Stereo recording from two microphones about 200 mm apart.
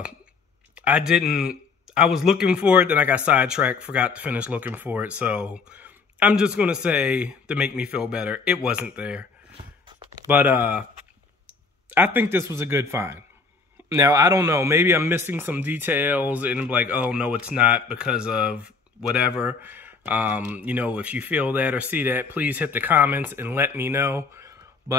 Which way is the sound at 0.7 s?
5° right (ahead or behind).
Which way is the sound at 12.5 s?
15° right (ahead or behind).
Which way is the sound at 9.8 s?
25° right (ahead or behind).